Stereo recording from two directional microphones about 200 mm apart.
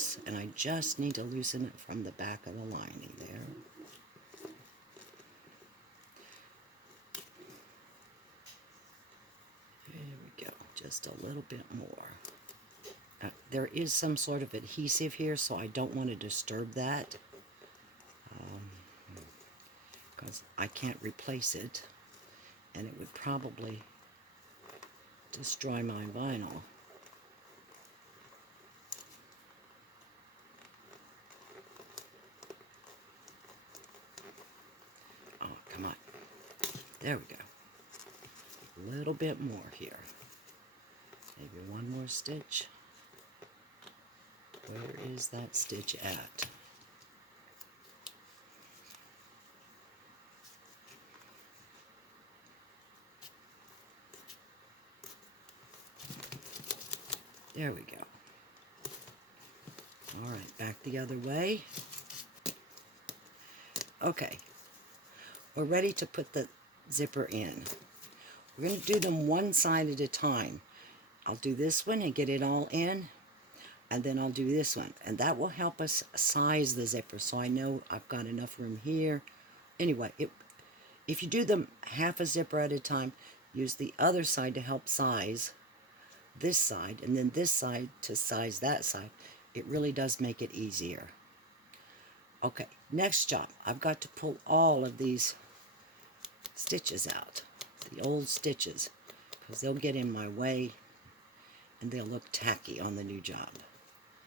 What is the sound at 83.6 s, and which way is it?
Speech, 45° right (ahead or behind).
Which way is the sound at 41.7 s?
40° right (ahead or behind).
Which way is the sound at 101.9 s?
45° right (ahead or behind).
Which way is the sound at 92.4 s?
40° right (ahead or behind).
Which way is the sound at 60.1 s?
45° right (ahead or behind).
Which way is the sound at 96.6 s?
45° right (ahead or behind).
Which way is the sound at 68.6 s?
40° right (ahead or behind).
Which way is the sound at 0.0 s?
40° right (ahead or behind).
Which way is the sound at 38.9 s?
40° right (ahead or behind).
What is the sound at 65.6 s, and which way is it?
Speech, 45° right (ahead or behind).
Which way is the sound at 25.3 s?
40° right (ahead or behind).